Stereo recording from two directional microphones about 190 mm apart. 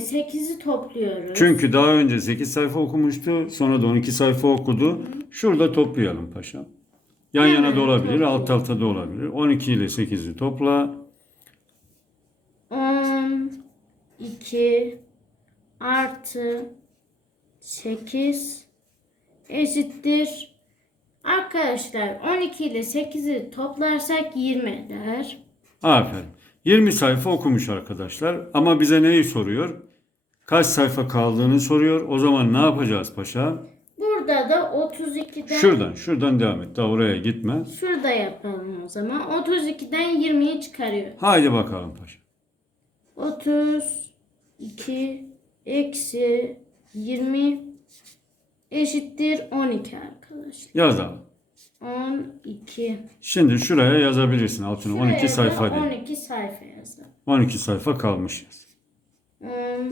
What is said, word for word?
sekizi topluyoruz. Çünkü daha önce sekiz sayfa okumuştu. Sonra da on iki sayfa okudu. Hı. Şurada toplayalım paşam. Yan Hemen yana da olabilir. Toplayalım. Alt alta da olabilir. on iki ile sekizi topla. on iki artı sekiz eşittir. Arkadaşlar on iki ile sekizi toplarsak yirmi eder. Aferin. yirmi sayfa okumuş arkadaşlar. Ama bize neyi soruyor? Kaç sayfa kaldığını soruyor. O zaman ne yapacağız paşa? Burada da otuz ikiden... Şuradan, şuradan devam et. Daha oraya gitme. Şurada yapalım o zaman. otuz ikiden yirmiyi çıkarıyor. Haydi bakalım paşa. otuz iki eksi yirmi eşittir on iki arkadaşlar. Yazalım. on iki. Şimdi şuraya yazabilirsin altına. Şuraya on iki sayfa değil. on iki sayfa yazalım. on iki sayfa kalmış yaz. on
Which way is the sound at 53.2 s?
10° left (ahead or behind).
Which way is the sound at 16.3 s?
40° left (ahead or behind).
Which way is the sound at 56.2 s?
50° left (ahead or behind).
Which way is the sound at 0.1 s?
45° left (ahead or behind).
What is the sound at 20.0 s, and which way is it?
A woman's voice, 55° left (ahead or behind).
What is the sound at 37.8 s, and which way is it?
A woman's voice, 55° left (ahead or behind).